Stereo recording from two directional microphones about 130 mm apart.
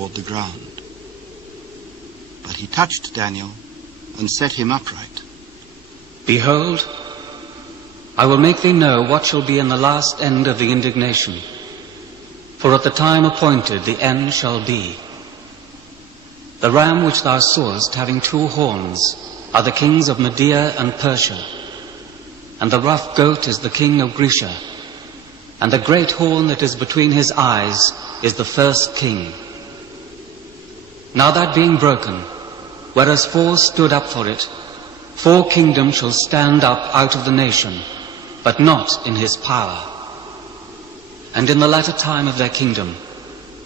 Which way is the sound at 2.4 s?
25° right (ahead or behind).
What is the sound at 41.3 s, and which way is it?
A man's voice, 25° right (ahead or behind).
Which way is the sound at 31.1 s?
25° right (ahead or behind).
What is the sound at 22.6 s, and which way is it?
A man's voice, 25° right (ahead or behind).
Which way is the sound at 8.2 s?
25° right (ahead or behind).